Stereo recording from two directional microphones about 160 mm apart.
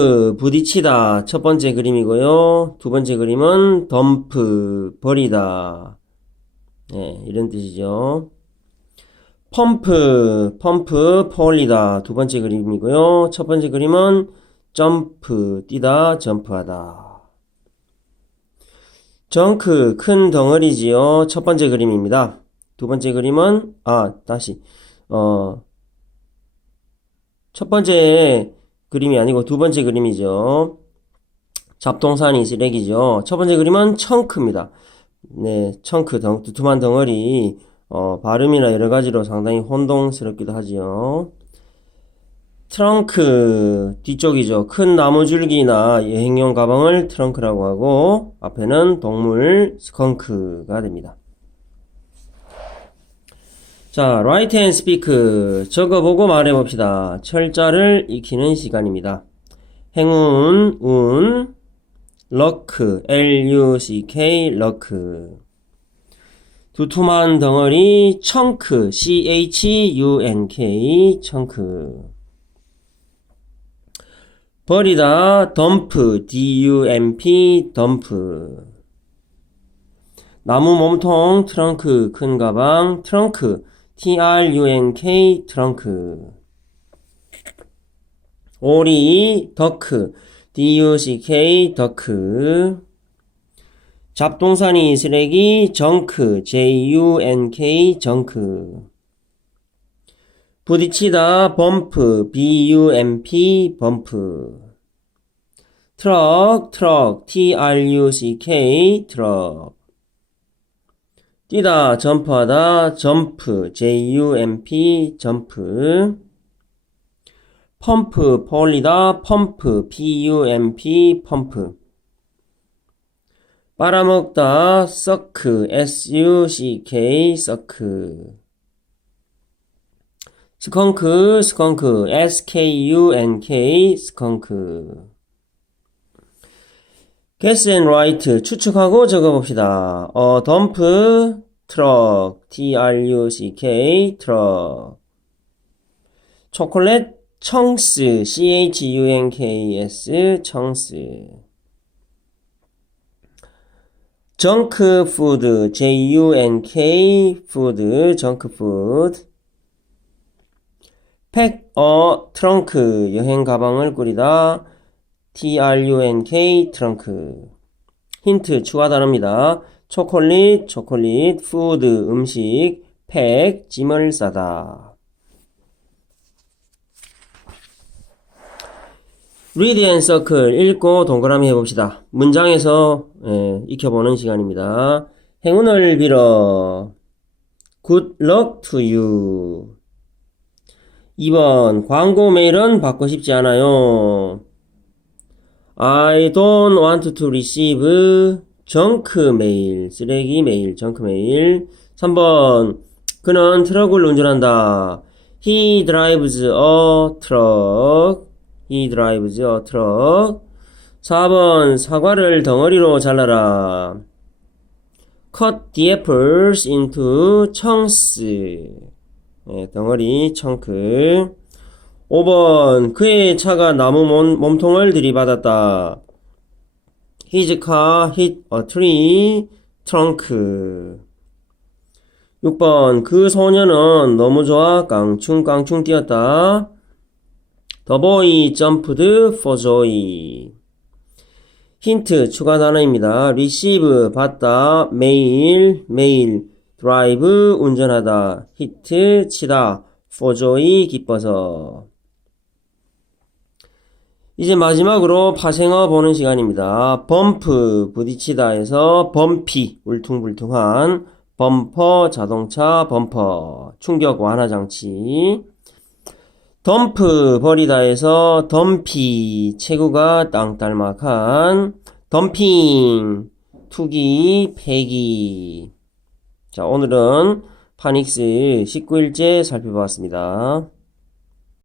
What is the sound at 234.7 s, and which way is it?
Speech, 30° left (ahead or behind).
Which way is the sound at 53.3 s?
40° left (ahead or behind).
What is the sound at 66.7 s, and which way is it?
Speech, 35° left (ahead or behind).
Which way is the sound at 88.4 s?
30° left (ahead or behind).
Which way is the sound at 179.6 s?
30° left (ahead or behind).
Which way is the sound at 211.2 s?
30° left (ahead or behind).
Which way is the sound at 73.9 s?
35° left (ahead or behind).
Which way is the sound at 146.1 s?
30° left (ahead or behind).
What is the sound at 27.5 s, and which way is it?
Speech, 30° left (ahead or behind).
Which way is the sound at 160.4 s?
30° left (ahead or behind).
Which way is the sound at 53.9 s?
35° left (ahead or behind).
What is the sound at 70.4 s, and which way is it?
Speech, 30° left (ahead or behind).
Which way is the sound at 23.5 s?
30° left (ahead or behind).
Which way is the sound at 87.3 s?
25° left (ahead or behind).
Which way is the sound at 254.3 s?
30° left (ahead or behind).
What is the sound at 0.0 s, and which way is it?
Speech, 30° left (ahead or behind).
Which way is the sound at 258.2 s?
30° left (ahead or behind).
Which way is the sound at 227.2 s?
30° left (ahead or behind).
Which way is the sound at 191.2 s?
30° left (ahead or behind).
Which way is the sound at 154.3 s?
25° left (ahead or behind).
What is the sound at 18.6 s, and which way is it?
Speech, 30° left (ahead or behind).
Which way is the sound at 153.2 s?
25° left (ahead or behind).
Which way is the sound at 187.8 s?
30° left (ahead or behind).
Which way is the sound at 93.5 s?
35° left (ahead or behind).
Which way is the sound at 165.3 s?
25° left (ahead or behind).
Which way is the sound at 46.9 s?
30° left (ahead or behind).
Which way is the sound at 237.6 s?
30° left (ahead or behind).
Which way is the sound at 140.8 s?
25° left (ahead or behind).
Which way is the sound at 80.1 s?
35° left (ahead or behind).